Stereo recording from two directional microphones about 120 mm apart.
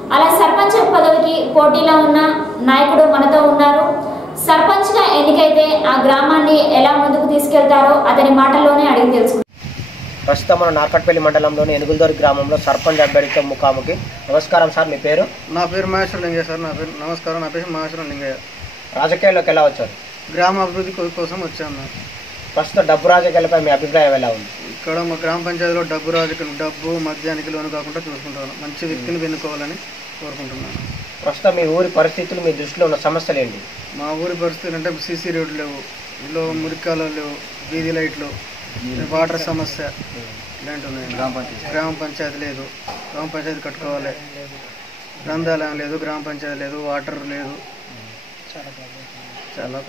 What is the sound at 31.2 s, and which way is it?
Speech, 20° left (ahead or behind).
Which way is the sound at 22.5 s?
25° left (ahead or behind).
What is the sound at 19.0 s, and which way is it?
Speech, 25° left (ahead or behind).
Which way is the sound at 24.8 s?
Centre (ahead or behind).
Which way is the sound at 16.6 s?
10° left (ahead or behind).